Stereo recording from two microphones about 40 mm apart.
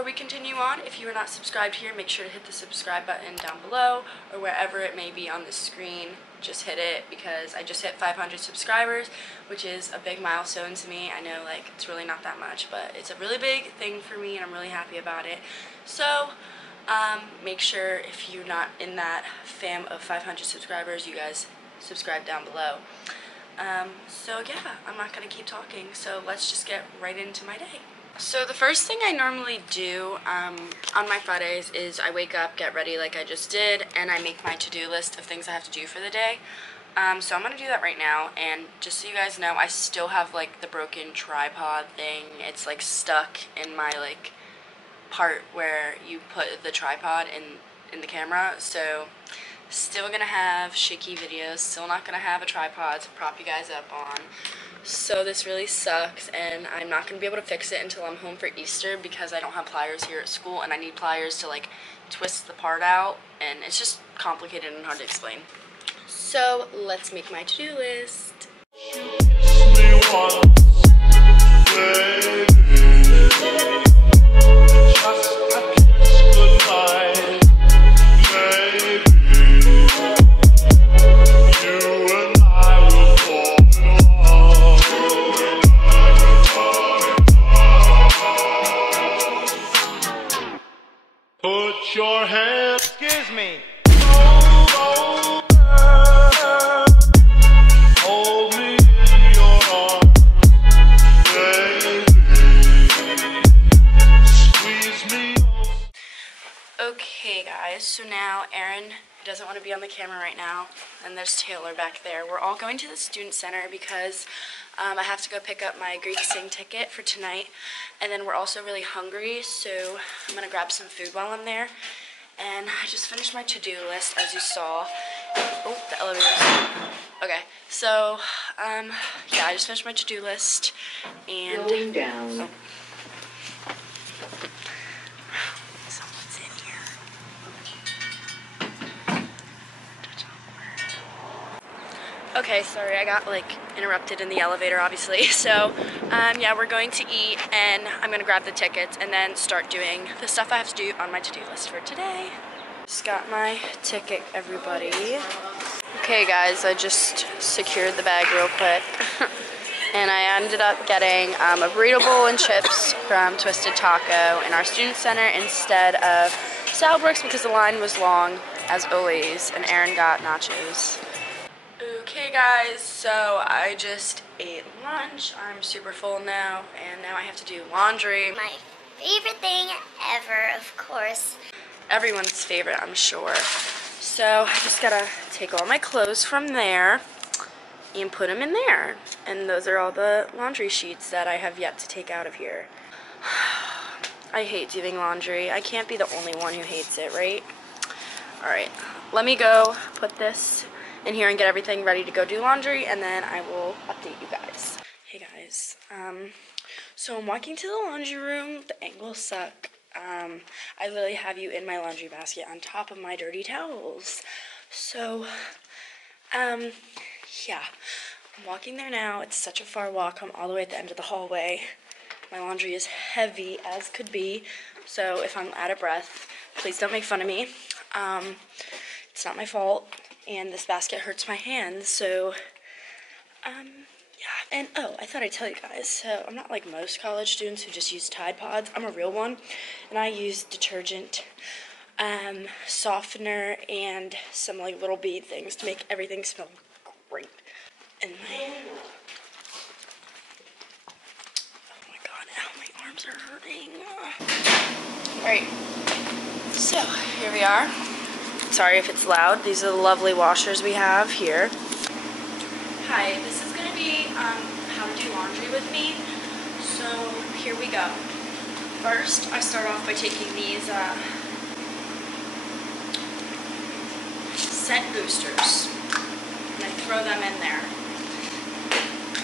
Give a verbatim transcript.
Before we continue on, if you are not subscribed here, make sure to hit the subscribe button down below or wherever it may be on the screen. Just hit it because I just hit five hundred subscribers, which is a big milestone to me. I know like it's really not that much, but it's a really big thing for me and I'm really happy about it. So um, make sure if you're not in that fam of five hundred subscribers, you guys subscribe down below. Um, so yeah, I'm not going to keep talking, so let's just get right into my day. So the first thing I normally do um, on my Fridays is I wake up, get ready like I just did, and I make my to-do list of things I have to do for the day. Um, so I'm going to do that right now, and just so you guys know, I still have like the broken tripod thing. It's like stuck in my like part where you put the tripod in, in the camera, so still going to have shaky videos, still not going to have a tripod to prop you guys up on. So this really sucks, and I'm not going to be able to fix it until I'm home for Easter because I don't have pliers here at school, and I need pliers to like twist the part out, and it's just complicated and hard to explain. So let's make my to-do list. Put your hand. Excuse me. Hold Hold me in your arms, baby. Squeeze me. Okay, guys. So now Aaron doesn't want to be on the camera right now, and there's Taylor back there. We're all going to the student center because um, I have to go pick up my Greek Sing ticket for tonight, and then we're also really hungry, so I'm gonna grab some food while I'm there. And I just finished my to-do list, as you saw. Oh, the elevator's okay. So um, yeah, I just finished my to-do list, and going down. Oh. Someone's in here. Okay, sorry, I got like interrupted in the elevator, obviously. So um, yeah, we're going to eat, and I'm gonna grab the tickets and then start doing the stuff I have to do on my to-do list for today. Just got my ticket, everybody. Okay guys, I just secured the bag real quick. And I ended up getting um, a burrito bowl and chips from Twisted Taco in our student center instead of Salbrooks because the line was long, as always, and Aaron got nachos. Okay guys, so I just ate lunch. I'm super full now, and now I have to do laundry. My favorite thing ever, of course. Everyone's favorite, I'm sure. So I just gotta take all my clothes from there and put them in there. And those are all the laundry sheets that I have yet to take out of here. I hate doing laundry. I can't be the only one who hates it, right? Alright, let me go put this in here and get everything ready to go do laundry, and then I will update you guys. Hey guys, um, so I'm walking to the laundry room. The angles suck. Um, I literally have you in my laundry basket on top of my dirty towels. So, um, yeah, I'm walking there now. It's such a far walk. I'm all the way at the end of the hallway. My laundry is heavy as could be, so if I'm out of breath, please don't make fun of me. Um, it's not my fault. And this basket hurts my hands, so, um, yeah. And, oh, I thought I'd tell you guys, so I'm not like most college students who just use Tide Pods. I'm a real one, and I use detergent, um, softener, and some, like, little bead things to make everything smell great. And my, oh my god, ow, my arms are hurting. Alright, so, here we are. Sorry if it's loud. These are the lovely washers we have here. Hi, this is going to be um, how to do laundry with me. So here we go. First, I start off by taking these uh, scent boosters, and I throw them in there.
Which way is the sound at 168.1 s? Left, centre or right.
Centre.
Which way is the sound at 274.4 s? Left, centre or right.
Centre.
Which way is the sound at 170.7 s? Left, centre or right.
Left.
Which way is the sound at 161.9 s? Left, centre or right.
Left.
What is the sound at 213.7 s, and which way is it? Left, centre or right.
Speech, centre.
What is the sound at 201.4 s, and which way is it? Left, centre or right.
A woman's voice, centre.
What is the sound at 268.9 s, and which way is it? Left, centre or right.
A woman's voice, centre.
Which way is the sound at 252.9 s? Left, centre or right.
Centre.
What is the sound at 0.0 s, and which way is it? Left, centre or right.
A woman's voice, centre.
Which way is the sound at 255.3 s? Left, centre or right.
Centre.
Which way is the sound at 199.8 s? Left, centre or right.
Left.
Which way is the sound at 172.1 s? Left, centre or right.
Centre.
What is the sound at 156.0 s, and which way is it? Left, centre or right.
Speech, centre.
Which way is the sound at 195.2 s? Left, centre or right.
Centre.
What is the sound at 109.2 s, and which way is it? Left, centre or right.
A woman's voice, centre.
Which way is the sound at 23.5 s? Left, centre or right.
Centre.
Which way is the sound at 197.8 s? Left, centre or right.
Centre.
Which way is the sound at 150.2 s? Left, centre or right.
Centre.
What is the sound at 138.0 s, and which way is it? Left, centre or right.
Vehicle, centre.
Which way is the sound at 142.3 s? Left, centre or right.
Centre.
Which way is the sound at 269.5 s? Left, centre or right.
Centre.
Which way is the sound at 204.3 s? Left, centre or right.
Centre.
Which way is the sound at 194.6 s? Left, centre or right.
Left.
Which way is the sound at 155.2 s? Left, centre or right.
Centre.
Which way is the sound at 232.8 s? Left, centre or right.
Centre.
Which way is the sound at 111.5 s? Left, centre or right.
Centre.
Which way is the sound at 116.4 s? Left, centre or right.
Centre.